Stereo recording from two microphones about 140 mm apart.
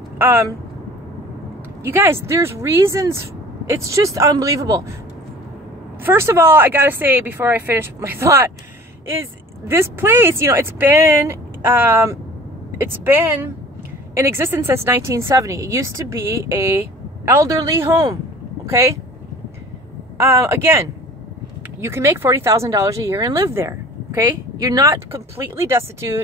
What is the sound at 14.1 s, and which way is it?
Speech, 20° right (ahead or behind).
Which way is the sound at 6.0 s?
15° right (ahead or behind).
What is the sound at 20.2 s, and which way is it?
Speech, 20° right (ahead or behind).